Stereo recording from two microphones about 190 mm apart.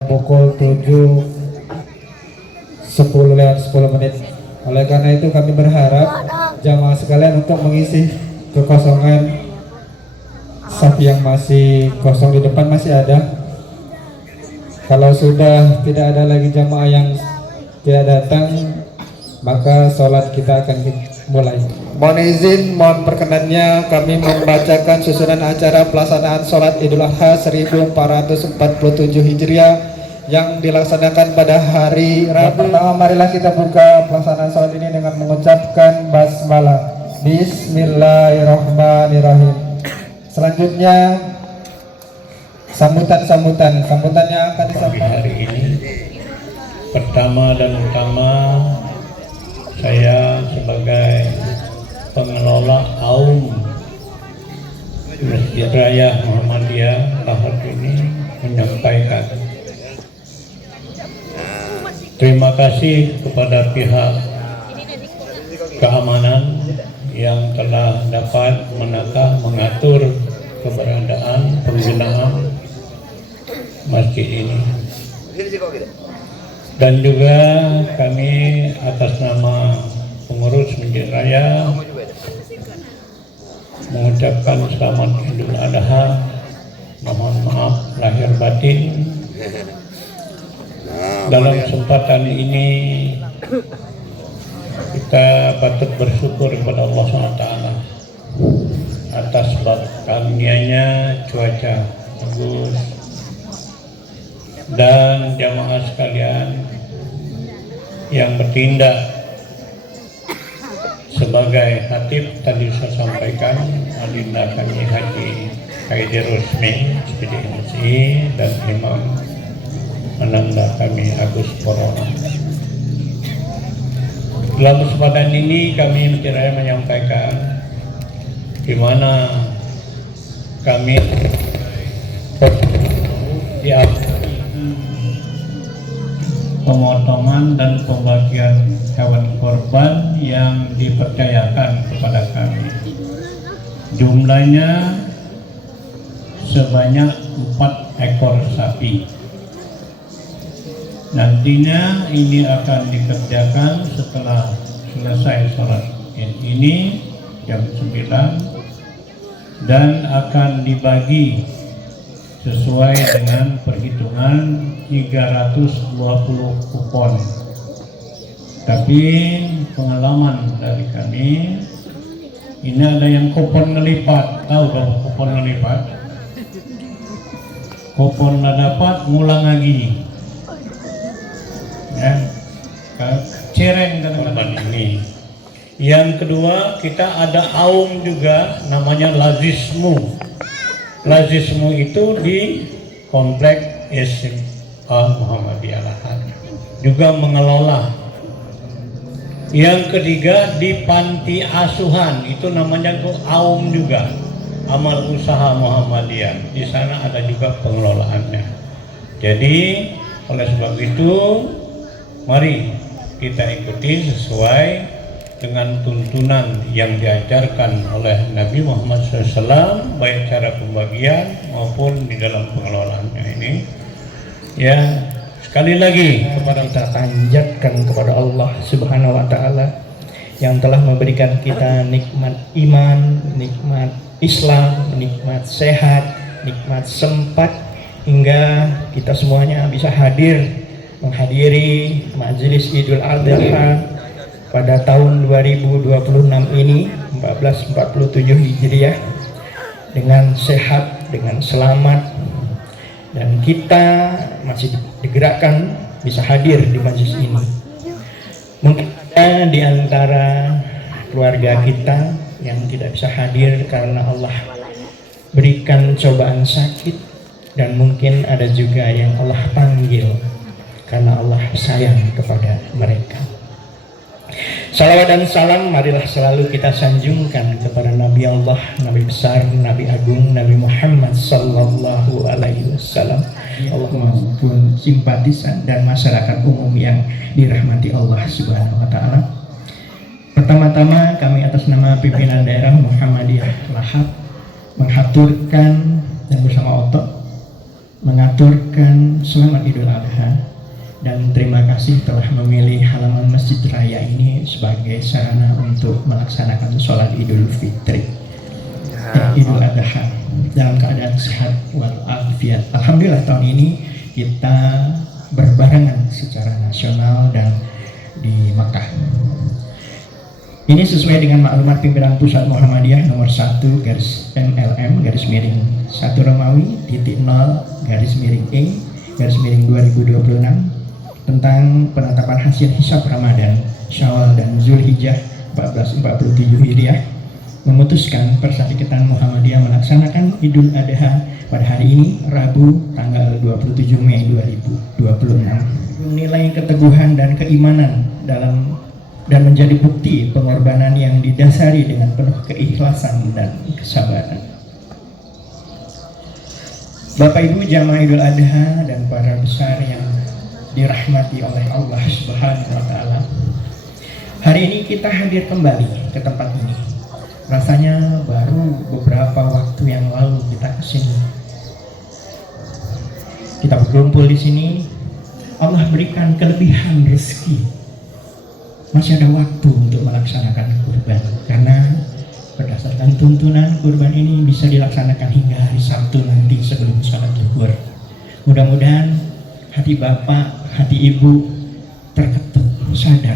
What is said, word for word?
pukul tujuh sepuluh lewat sepuluh menit. Oleh karena itu kami berharap jamaah sekalian untuk mengisi kekosongan saf yang masih kosong di depan masih ada. Kalau sudah tidak ada lagi jamaah yang tidak datang, maka sholat kita akan mulai. Mohon izin, mohon perkenannya kami membacakan susunan acara pelaksanaan sholat Idul Adha seribu empat ratus empat puluh tujuh Hijriah yang dilaksanakan pada hari Rabu. Pertama, marilah kita buka pelaksanaan sholat ini dengan mengucapkan basmalah. Bismillahirrahmanirrahim. Selanjutnya sambutan-sambutan. Sambutannya akan disampaikan hari ini. Pertama dan utama, saya sebagai pengelola Aum Masjid Raya Muhammadiyah Lahad ini menyampaikan terima kasih kepada pihak keamanan yang telah dapat menata mengatur keberadaan penggunaan masjid ini, dan juga kami atas nama pengurus Masjid Raya mengucapkan selamat Idul Adha, mohon maaf lahir batin. Dalam kesempatan ini kita patut bersyukur kepada Allah subhanahu wa taala atas karunia-Nya cuaca bagus, dan jamaah sekalian yang bertindak sebagai khatib tadi saya sampaikan, Adinda kami Haji Haidir Rusmi S P D M S I dan Imam Ananda kami Agus Corona. Dalam kesempatan ini kami mencari menyampaikan di mana kami diakui pemotongan dan pembagian hewan korban yang dipercayakan kepada kami. Jumlahnya sebanyak empat ekor sapi. Nantinya ini akan dikerjakan setelah selesai sholat ini jam sembilan dan akan dibagi sesuai dengan perhitungan tiga ratus dua puluh kupon. Tapi pengalaman dari kami, ini ada yang kupon ngelipat. Tahu kalau kupon ngelipat? Kupon nggak dapat, ngulang lagi. Ya, cereng korban ini. Yang kedua, kita ada aum juga namanya Lazismu. Lazismu itu di komplek S M A Muhammadiyah Lahad juga mengelola. Yang ketiga di panti asuhan, itu namanya aum juga, amal usaha Muhammadiyah. Di sana ada juga pengelolaannya. Jadi oleh sebab itu Mari kita ikuti sesuai dengan tuntunan yang diajarkan oleh Nabi Muhammad shallallahu alaihi wasallam, baik cara pembagian maupun di dalam pengelolaannya ini. Ya, sekali lagi kepada kita panjatkan kepada Allah Subhanahu wa taala yang telah memberikan kita nikmat iman, nikmat Islam, nikmat sehat, nikmat sempat hingga kita semuanya bisa hadir menghadiri majelis Idul Adha pada tahun dua ribu dua puluh enam ini, seribu empat ratus empat puluh tujuh Hijriah, dengan sehat, dengan selamat, dan kita masih digerakkan bisa hadir di majelis ini. Mungkin ada di antara keluarga kita yang tidak bisa hadir karena Allah berikan cobaan sakit, dan mungkin ada juga yang Allah panggil karena Allah sayang kepada mereka. Salawat dan salam marilah selalu kita sanjungkan kepada Nabi Allah, Nabi besar, Nabi agung, Nabi Muhammad sallallahu alaihi wasallam. Allahumma pun simpatisan dan masyarakat umum yang dirahmati Allah Subhanahu wa taala. Pertama-tama kami atas nama pimpinan daerah Muhammadiyah Lahad menghaturkan dan bersama Oto mengaturkan selamat Idul Adha dan terima kasih telah memilih halaman Masjid Raya ini sebagai sarana untuk melaksanakan sholat Idul Fitri, ya, Idul Adha dalam keadaan sehat walafiat. Alhamdulillah tahun ini kita berbarengan secara nasional dan di Makkah. Ini sesuai dengan maklumat pimpinan Pusat Muhammadiyah nomor satu garis M L M garis miring satu Romawi titik nol garis miring E garis miring dua ribu dua puluh enam tentang penetapan hasil hisab Ramadan, Syawal dan Zulhijjah seribu empat ratus empat puluh tujuh Hijriah memutuskan Perserikatan Muhammadiyah melaksanakan Idul Adha pada hari ini, Rabu tanggal dua puluh tujuh Mei dua ribu dua puluh enam. Nilai keteguhan dan keimanan dalam dan menjadi bukti pengorbanan yang didasari dengan penuh keikhlasan dan kesabaran. Bapak Ibu jamaah Idul Adha dan para besar yang dirahmati oleh Allah Subhanahu wa taala. Hari ini kita hadir kembali ke tempat ini. Rasanya baru beberapa waktu yang lalu kita kesini. Kita berkumpul di sini. Allah berikan kelebihan rezeki. Masih ada waktu untuk melaksanakan kurban, karena berdasarkan tuntunan kurban ini bisa dilaksanakan hingga hari Sabtu nanti sebelum sholat zuhur. Mudah-mudahan hati Bapak, hati Ibu terketuk sadar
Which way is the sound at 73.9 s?
55° left (ahead or behind).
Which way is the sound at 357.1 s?
60° left (ahead or behind).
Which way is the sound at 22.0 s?
20° left (ahead or behind).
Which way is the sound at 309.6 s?
60° left (ahead or behind).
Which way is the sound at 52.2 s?
55° left (ahead or behind).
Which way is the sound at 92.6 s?
55° left (ahead or behind).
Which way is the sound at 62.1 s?
55° left (ahead or behind).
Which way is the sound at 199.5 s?
65° left (ahead or behind).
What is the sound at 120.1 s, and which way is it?
A man's voice, 60° left (ahead or behind).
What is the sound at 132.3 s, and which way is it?
Vehicle, 60° left (ahead or behind).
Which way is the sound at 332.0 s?
60° left (ahead or behind).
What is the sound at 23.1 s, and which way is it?
A man's voice, 25° left (ahead or behind).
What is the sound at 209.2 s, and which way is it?
A man's voice, 65° left (ahead or behind).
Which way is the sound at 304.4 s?
65° left (ahead or behind).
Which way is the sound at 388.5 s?
65° left (ahead or behind).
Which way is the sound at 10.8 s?
35° left (ahead or behind).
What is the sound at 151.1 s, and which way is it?
A man's voice, 55° left (ahead or behind).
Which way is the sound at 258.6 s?
65° left (ahead or behind).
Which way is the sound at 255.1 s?
60° left (ahead or behind).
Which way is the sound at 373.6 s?
55° left (ahead or behind).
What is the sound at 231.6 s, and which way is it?
A woman's voice, 60° left (ahead or behind).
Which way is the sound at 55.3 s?
55° left (ahead or behind).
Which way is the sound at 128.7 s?
60° left (ahead or behind).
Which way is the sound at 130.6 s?
60° left (ahead or behind).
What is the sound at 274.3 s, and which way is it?
A man's voice, 65° left (ahead or behind).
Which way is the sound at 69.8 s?
55° left (ahead or behind).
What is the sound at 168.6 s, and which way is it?
A man's voice, 55° left (ahead or behind).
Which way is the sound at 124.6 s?
55° left (ahead or behind).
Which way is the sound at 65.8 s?
55° left (ahead or behind).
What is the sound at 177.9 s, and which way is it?
A man's voice, 55° left (ahead or behind).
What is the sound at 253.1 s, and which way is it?
A woman's voice, 65° left (ahead or behind).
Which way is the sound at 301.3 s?
60° left (ahead or behind).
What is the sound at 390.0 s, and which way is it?
A man's voice, 65° left (ahead or behind).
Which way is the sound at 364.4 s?
60° left (ahead or behind).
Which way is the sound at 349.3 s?
60° left (ahead or behind).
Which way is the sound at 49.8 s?
50° left (ahead or behind).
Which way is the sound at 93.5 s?
15° left (ahead or behind).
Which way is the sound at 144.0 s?
55° left (ahead or behind).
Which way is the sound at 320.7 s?
60° left (ahead or behind).